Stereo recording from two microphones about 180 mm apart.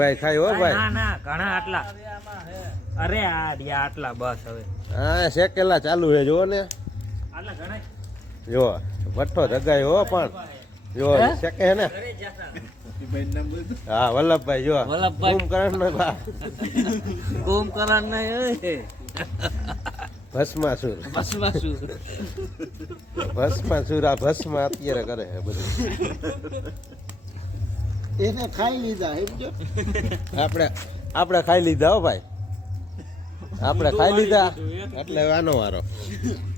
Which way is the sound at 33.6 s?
20° left (ahead or behind).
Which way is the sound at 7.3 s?
20° right (ahead or behind).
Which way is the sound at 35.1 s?
65° left (ahead or behind).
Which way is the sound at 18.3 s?
15° right (ahead or behind).